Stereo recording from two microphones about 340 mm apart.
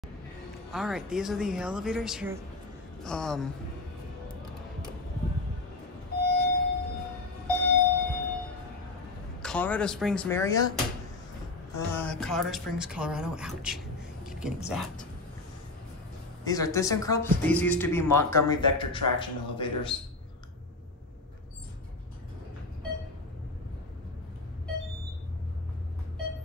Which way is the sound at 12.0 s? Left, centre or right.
Centre.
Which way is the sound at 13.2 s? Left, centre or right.
Centre.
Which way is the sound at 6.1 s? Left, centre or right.
Left.